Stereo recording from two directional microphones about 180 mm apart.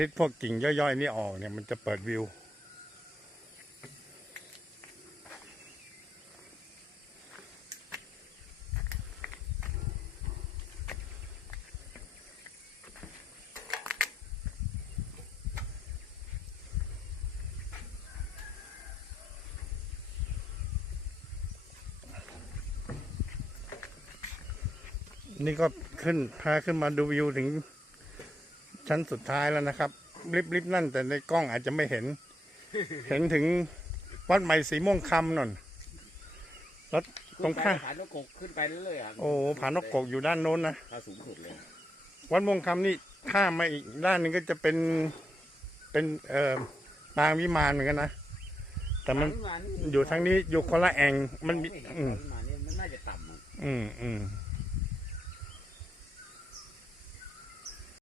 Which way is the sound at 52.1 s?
50° left (ahead or behind).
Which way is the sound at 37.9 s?
45° left (ahead or behind).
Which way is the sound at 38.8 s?
45° left (ahead or behind).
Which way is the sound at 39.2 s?
Centre (ahead or behind).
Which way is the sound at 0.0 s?
5° right (ahead or behind).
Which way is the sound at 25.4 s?
5° right (ahead or behind).